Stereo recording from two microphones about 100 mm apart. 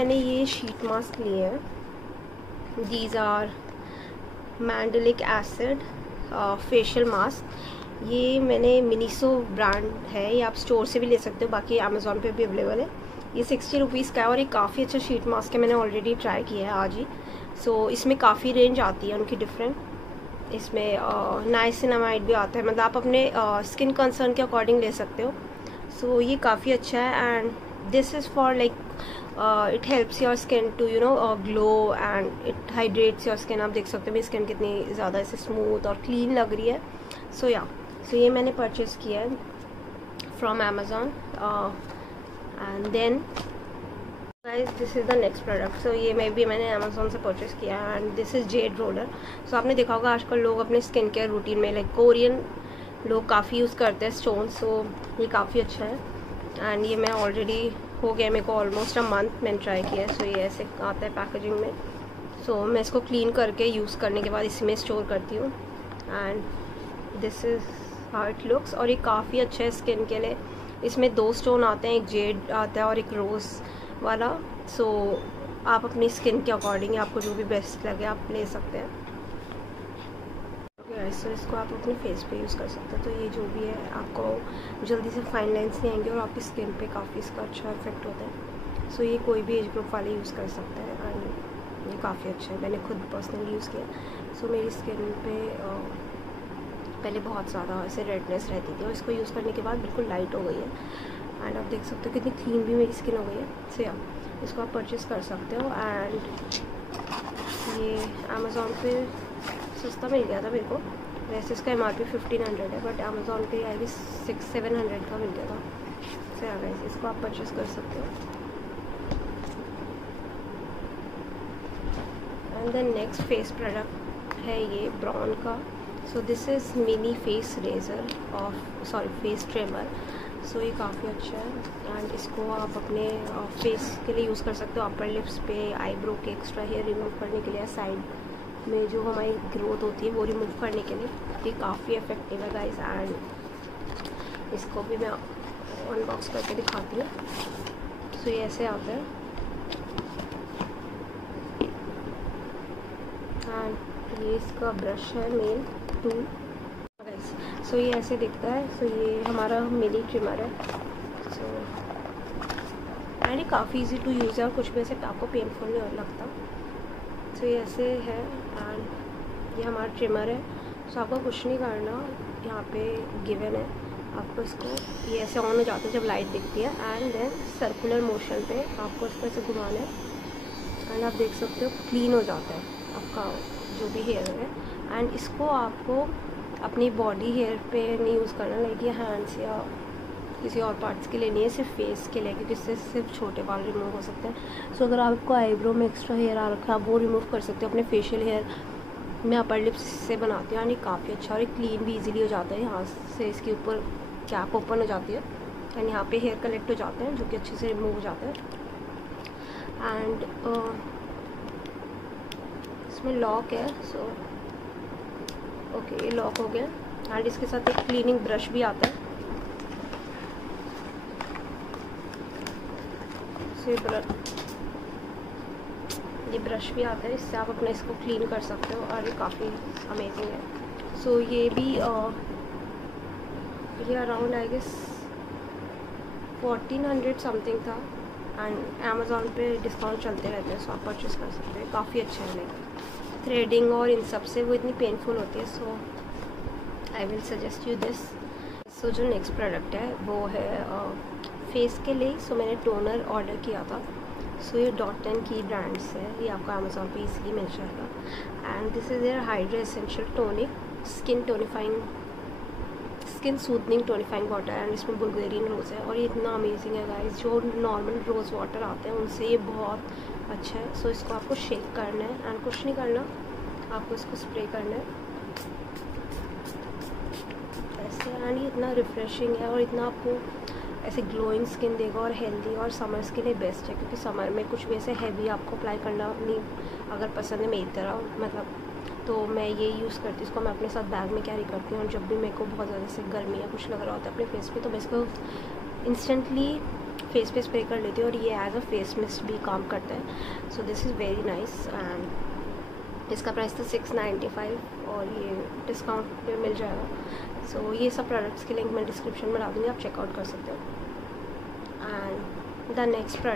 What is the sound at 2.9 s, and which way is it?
Speech, centre (ahead or behind).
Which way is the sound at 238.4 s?
10° right (ahead or behind).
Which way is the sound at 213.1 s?
Centre (ahead or behind).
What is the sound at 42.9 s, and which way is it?
Speech, 10° left (ahead or behind).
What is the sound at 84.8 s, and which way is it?
Speech, centre (ahead or behind).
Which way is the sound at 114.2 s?
5° left (ahead or behind).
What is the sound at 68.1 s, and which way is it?
Speech, 10° left (ahead or behind).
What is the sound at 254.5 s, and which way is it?
Speech, 5° left (ahead or behind).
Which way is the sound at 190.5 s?
Centre (ahead or behind).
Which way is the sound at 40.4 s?
10° left (ahead or behind).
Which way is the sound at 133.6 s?
5° left (ahead or behind).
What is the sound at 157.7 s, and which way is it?
A woman's voice, 5° left (ahead or behind).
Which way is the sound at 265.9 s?
5° left (ahead or behind).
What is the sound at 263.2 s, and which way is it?
Speech, 5° left (ahead or behind).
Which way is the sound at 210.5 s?
Centre (ahead or behind).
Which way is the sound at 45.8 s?
5° left (ahead or behind).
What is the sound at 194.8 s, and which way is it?
Speech, 15° left (ahead or behind).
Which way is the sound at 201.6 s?
5° left (ahead or behind).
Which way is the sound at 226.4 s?
5° left (ahead or behind).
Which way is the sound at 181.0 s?
10° right (ahead or behind).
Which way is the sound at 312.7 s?
5° left (ahead or behind).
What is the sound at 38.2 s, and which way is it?
A woman's voice, 25° left (ahead or behind).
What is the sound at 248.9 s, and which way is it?
Speech, centre (ahead or behind).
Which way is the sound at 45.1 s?
15° left (ahead or behind).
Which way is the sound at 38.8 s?
10° left (ahead or behind).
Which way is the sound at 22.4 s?
5° left (ahead or behind).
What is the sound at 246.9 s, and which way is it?
Speech, 5° left (ahead or behind).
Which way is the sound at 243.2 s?
Centre (ahead or behind).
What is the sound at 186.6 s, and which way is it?
Speech, centre (ahead or behind).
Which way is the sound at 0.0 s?
Centre (ahead or behind).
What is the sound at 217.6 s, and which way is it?
Speech, 30° left (ahead or behind).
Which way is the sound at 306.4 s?
5° left (ahead or behind).